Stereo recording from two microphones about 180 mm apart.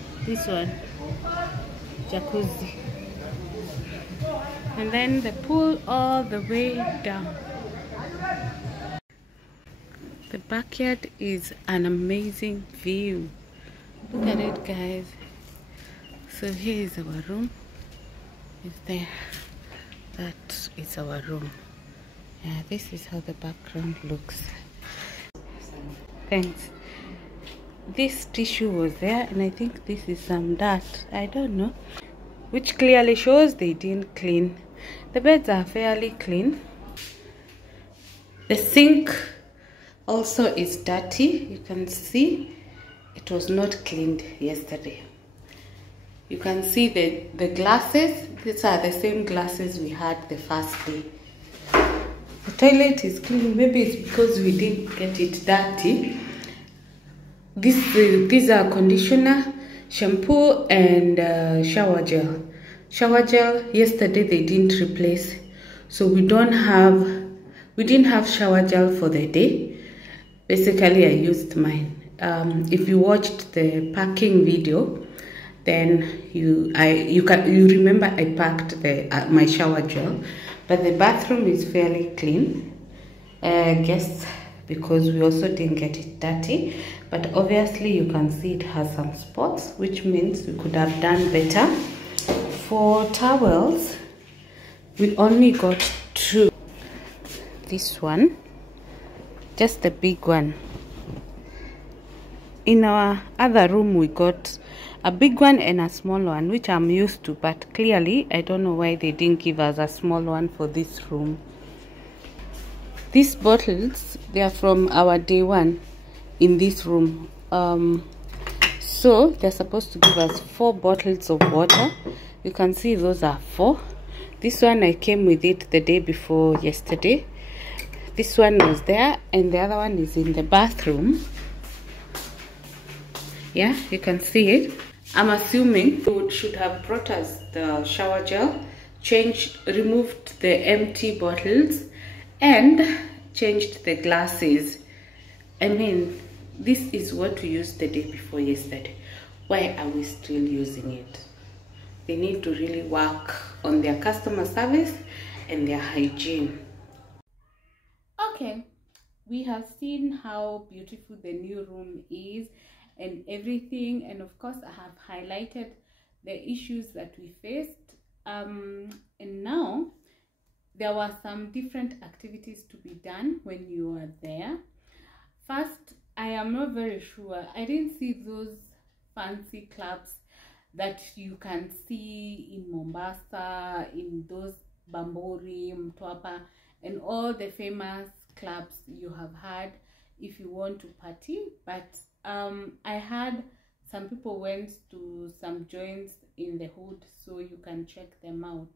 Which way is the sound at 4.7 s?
5° right (ahead or behind).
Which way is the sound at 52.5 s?
15° right (ahead or behind).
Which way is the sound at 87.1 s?
5° right (ahead or behind).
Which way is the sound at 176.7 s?
10° right (ahead or behind).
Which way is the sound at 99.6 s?
25° right (ahead or behind).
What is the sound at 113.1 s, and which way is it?
A woman's voice, 20° right (ahead or behind).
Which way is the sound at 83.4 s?
20° right (ahead or behind).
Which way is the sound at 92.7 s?
10° right (ahead or behind).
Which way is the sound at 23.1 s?
Centre (ahead or behind).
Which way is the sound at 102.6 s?
15° right (ahead or behind).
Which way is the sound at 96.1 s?
10° right (ahead or behind).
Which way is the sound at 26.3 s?
Centre (ahead or behind).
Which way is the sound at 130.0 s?
25° right (ahead or behind).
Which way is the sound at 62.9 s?
20° right (ahead or behind).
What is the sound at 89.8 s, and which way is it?
A woman's voice, 10° right (ahead or behind).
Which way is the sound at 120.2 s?
20° right (ahead or behind).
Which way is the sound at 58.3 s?
20° right (ahead or behind).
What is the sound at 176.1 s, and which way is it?
Speech, 10° right (ahead or behind).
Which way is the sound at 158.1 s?
10° right (ahead or behind).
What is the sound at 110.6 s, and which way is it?
A woman's voice, 25° right (ahead or behind).